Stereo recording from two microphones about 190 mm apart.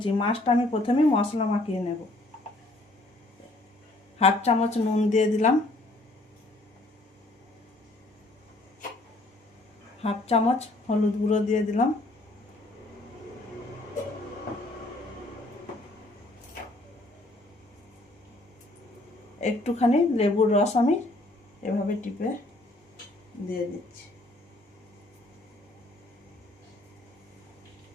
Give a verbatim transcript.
যে মাছটা আমি প্রথমে মশলা মাখিয়ে নেব। হাফ চামচ নুন দিয়ে দিলাম, হাফ চামচ হলুদ গুঁড়ো দিয়ে দিলাম, একটুখানি লেবুর রস আমি এভাবে টিপে দিয়ে দিচ্ছি।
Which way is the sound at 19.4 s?
35° left (ahead or behind).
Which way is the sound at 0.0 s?
25° left (ahead or behind).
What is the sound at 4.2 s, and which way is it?
Speech, 35° left (ahead or behind).